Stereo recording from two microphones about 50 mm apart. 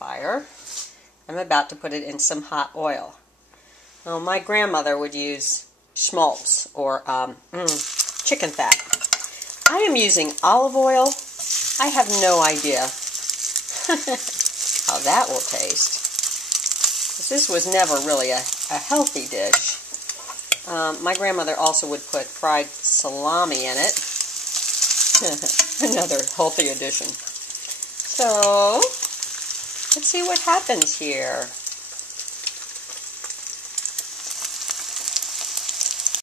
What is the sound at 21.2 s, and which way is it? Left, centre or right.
Stir, left.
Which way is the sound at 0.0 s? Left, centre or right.
Left.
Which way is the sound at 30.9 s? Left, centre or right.
Left.